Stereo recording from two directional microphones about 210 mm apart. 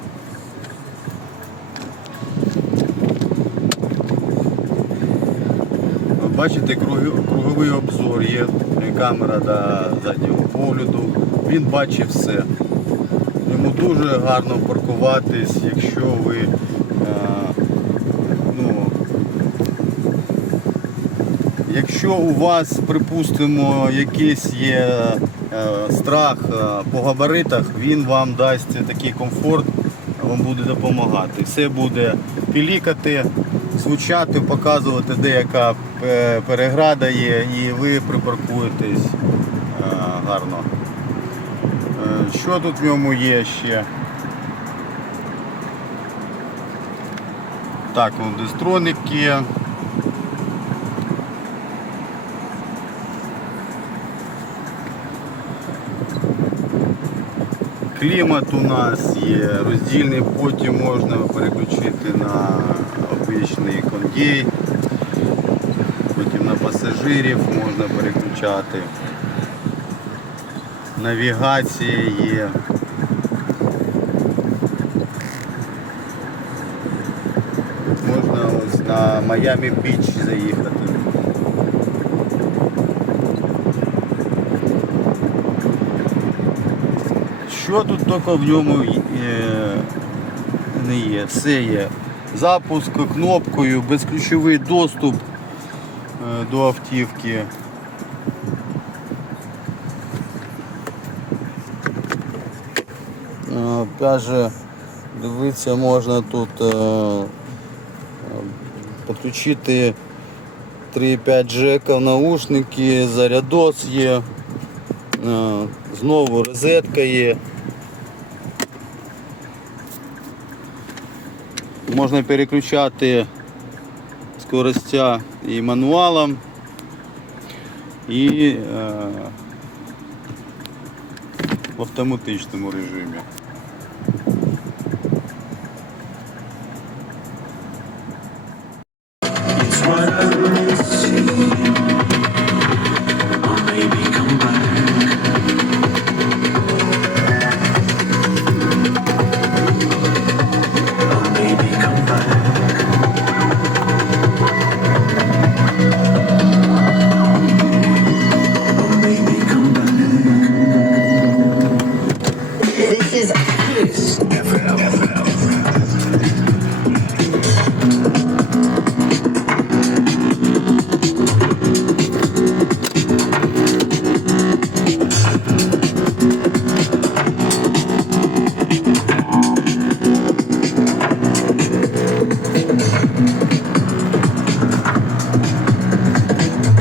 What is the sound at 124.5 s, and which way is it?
Speech, centre (ahead or behind).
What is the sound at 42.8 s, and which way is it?
Speech, 15° right (ahead or behind).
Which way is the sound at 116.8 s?
45° right (ahead or behind).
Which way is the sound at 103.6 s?
20° right (ahead or behind).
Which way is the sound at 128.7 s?
10° right (ahead or behind).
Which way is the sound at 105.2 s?
20° right (ahead or behind).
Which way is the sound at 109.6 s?
35° right (ahead or behind).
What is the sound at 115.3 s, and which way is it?
Speech, 30° right (ahead or behind).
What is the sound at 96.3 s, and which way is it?
Speech, centre (ahead or behind).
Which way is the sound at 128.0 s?
Centre (ahead or behind).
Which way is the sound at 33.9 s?
15° right (ahead or behind).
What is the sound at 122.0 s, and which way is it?
Speech, centre (ahead or behind).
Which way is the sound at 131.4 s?
Centre (ahead or behind).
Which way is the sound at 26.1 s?
20° right (ahead or behind).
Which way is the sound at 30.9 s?
30° right (ahead or behind).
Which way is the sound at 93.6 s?
5° left (ahead or behind).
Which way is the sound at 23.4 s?
5° right (ahead or behind).